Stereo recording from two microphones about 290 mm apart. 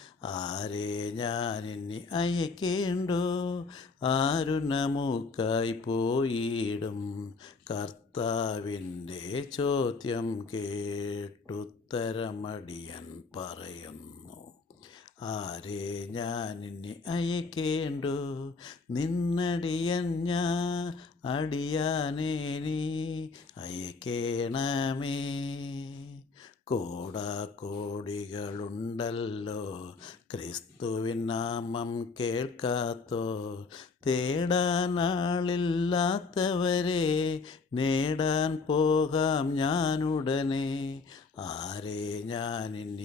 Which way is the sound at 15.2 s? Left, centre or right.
Centre.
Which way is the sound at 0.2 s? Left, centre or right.
Centre.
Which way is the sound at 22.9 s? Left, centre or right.
Centre.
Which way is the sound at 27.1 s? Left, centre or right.
Centre.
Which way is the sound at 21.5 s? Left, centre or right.
Centre.